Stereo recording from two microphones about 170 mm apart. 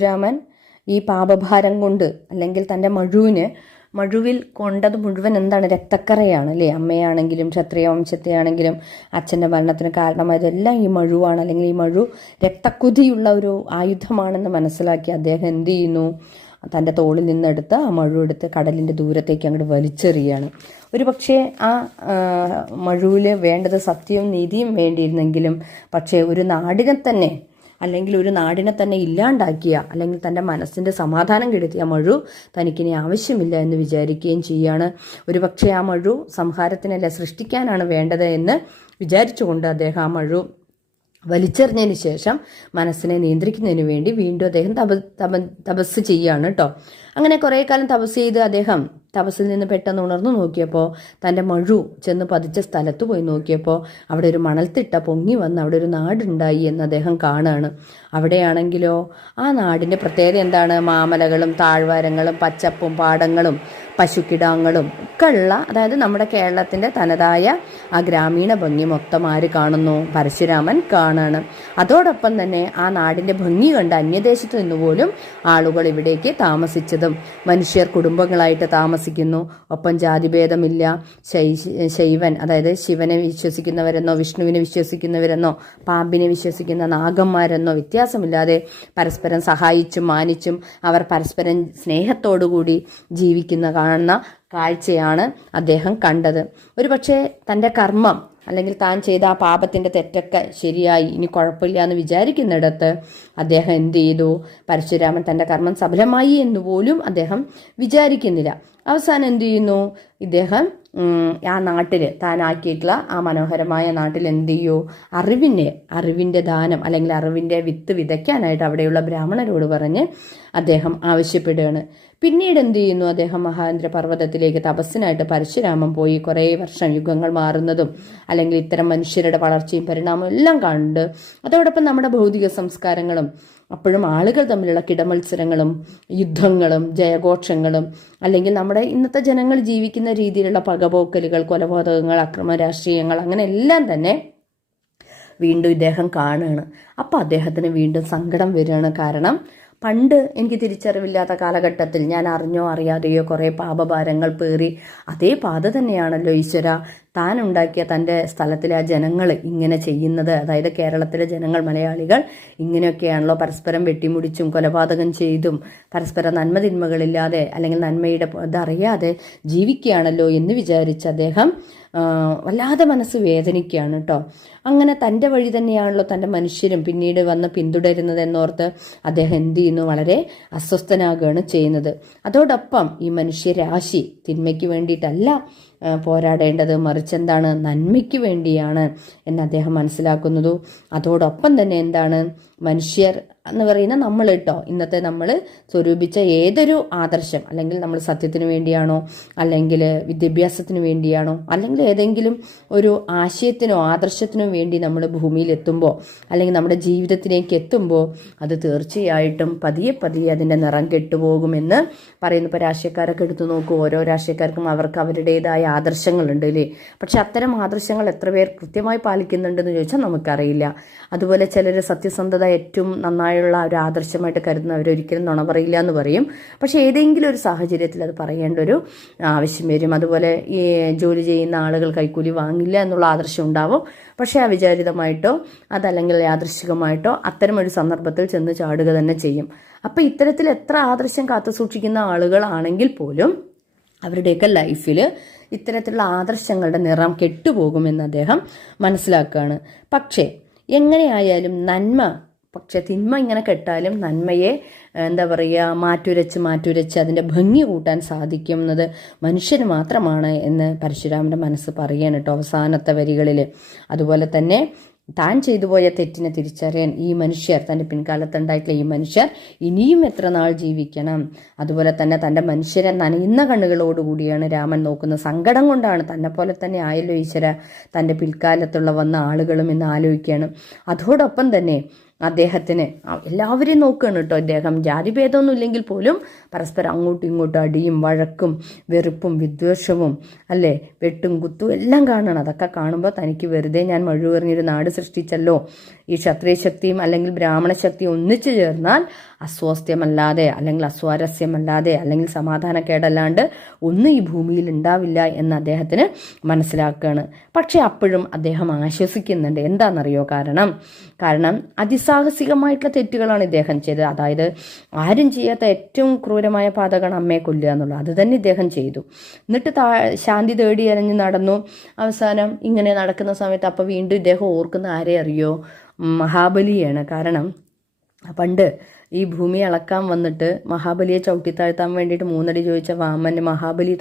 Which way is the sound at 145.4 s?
10° left (ahead or behind).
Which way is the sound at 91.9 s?
10° left (ahead or behind).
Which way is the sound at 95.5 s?
25° left (ahead or behind).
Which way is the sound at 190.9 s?
25° left (ahead or behind).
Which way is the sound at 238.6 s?
10° left (ahead or behind).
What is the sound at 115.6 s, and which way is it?
A woman's voice, 30° left (ahead or behind).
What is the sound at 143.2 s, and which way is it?
A woman's voice, 25° left (ahead or behind).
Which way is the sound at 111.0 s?
10° left (ahead or behind).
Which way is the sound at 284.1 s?
5° left (ahead or behind).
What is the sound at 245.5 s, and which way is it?
A woman's voice, 15° left (ahead or behind).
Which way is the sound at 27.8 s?
40° left (ahead or behind).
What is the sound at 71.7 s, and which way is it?
A woman's voice, 20° left (ahead or behind).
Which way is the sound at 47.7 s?
25° left (ahead or behind).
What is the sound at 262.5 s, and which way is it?
A woman's voice, 25° left (ahead or behind).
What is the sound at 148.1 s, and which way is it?
A woman's voice, 20° left (ahead or behind).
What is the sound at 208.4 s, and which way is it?
Speech, 5° left (ahead or behind).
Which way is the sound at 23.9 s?
15° left (ahead or behind).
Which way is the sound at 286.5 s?
20° left (ahead or behind).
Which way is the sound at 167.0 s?
10° left (ahead or behind).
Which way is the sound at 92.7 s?
20° left (ahead or behind).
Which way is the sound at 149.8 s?
10° left (ahead or behind).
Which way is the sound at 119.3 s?
25° left (ahead or behind).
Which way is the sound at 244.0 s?
35° left (ahead or behind).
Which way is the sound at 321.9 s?
5° right (ahead or behind).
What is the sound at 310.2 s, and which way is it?
Speech, 10° left (ahead or behind).